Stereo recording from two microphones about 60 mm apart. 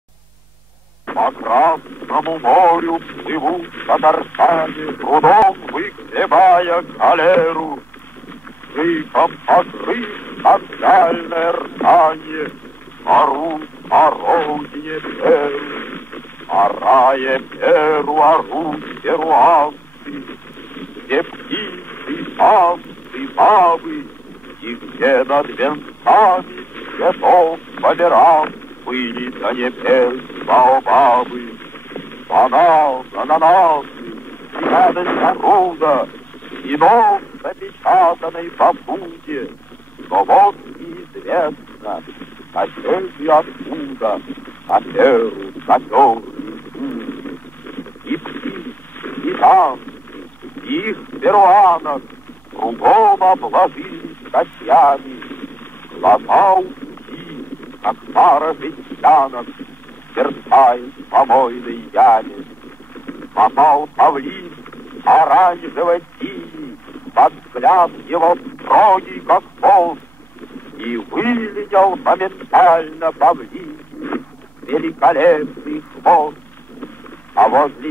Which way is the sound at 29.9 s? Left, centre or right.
Left.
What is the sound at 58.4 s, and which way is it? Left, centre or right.
A man's voice, left.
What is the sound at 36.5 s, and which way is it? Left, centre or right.
Speech, left.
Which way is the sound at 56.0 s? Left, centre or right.
Left.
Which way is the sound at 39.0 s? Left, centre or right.
Left.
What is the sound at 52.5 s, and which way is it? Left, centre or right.
Speech, left.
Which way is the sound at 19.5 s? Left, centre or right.
Left.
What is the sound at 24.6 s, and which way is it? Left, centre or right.
A man's voice, left.